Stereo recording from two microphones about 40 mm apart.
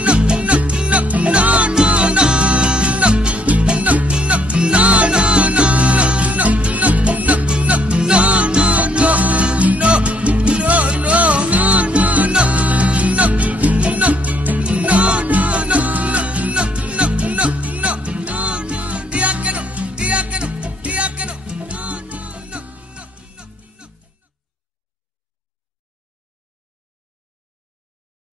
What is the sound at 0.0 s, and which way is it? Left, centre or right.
Music, right.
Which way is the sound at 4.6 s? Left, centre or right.
Right.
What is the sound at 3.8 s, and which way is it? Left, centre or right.
Music, right.